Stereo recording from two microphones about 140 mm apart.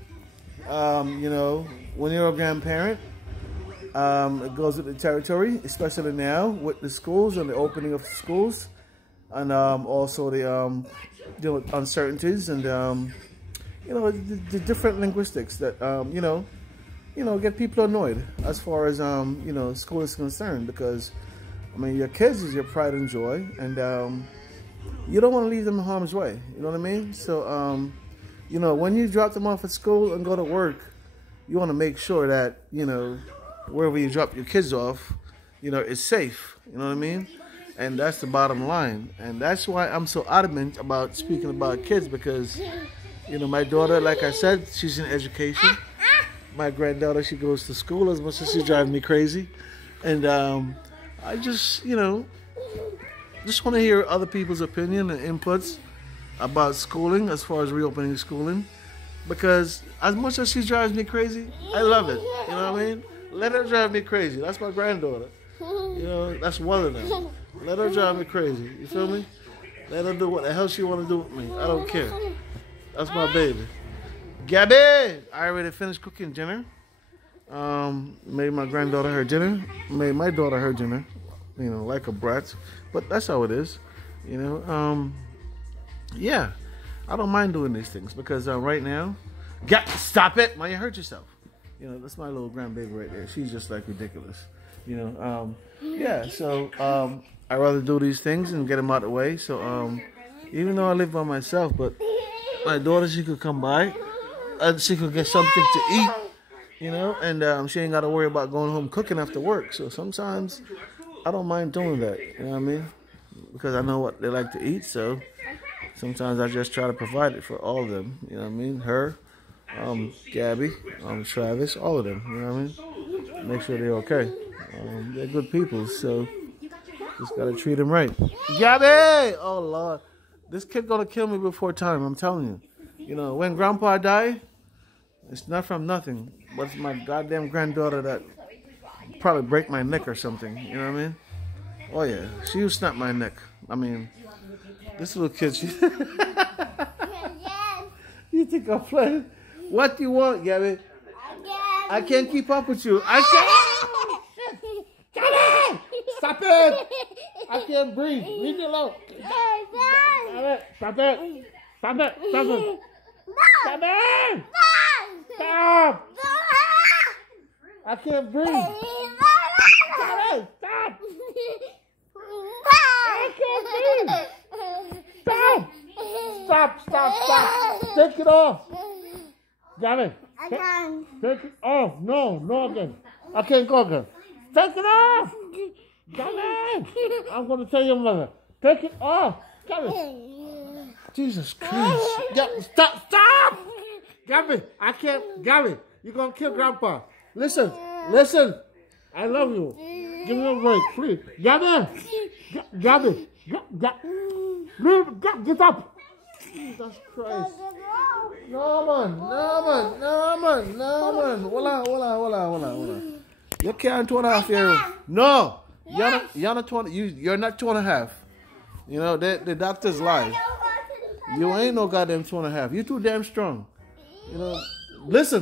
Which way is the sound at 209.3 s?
30° left (ahead or behind).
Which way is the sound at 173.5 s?
5° right (ahead or behind).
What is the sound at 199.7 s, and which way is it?
A child's voice, 55° left (ahead or behind).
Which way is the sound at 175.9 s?
30° right (ahead or behind).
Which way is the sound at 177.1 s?
30° right (ahead or behind).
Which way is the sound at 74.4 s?
5° left (ahead or behind).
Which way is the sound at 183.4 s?
90° left.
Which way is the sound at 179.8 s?
50° left (ahead or behind).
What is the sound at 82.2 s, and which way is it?
Speech, 25° right (ahead or behind).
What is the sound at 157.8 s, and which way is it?
A child's voice, 50° left (ahead or behind).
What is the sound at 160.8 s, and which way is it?
A child's voice, 50° left (ahead or behind).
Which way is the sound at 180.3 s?
30° left (ahead or behind).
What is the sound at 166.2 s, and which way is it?
Babbling, 25° right (ahead or behind).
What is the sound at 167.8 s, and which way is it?
A child's voice, 50° left (ahead or behind).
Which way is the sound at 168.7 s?
15° right (ahead or behind).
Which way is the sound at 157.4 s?
50° left (ahead or behind).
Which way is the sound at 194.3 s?
45° left (ahead or behind).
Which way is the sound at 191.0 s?
25° left (ahead or behind).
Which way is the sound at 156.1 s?
40° left (ahead or behind).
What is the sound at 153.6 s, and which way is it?
Laughter, 45° left (ahead or behind).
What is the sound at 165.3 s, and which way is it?
A child's voice, 40° left (ahead or behind).